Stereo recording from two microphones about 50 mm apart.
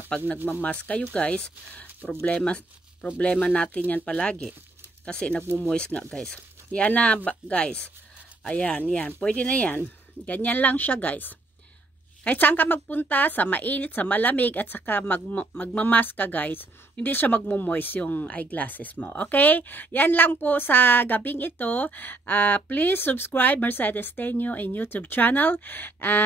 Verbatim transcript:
pag nagmamask kayo guys, problema problema natin yan palagi. Kasi nagmumoist nga guys. Yan na guys. Ayan, yan. Pwede na yan. Ganyan lang siya guys. Kahit saan ka magpunta, sa mainit, sa malamig, at saka mag, magmamask ka guys, hindi siya magmumoist yung eyeglasses mo. Okay? Yan lang po sa gabing ito. Uh, please subscribe Mercedes Tenyo in YouTube channel. Uh,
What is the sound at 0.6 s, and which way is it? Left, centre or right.
Speech, left.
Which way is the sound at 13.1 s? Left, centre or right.
Left.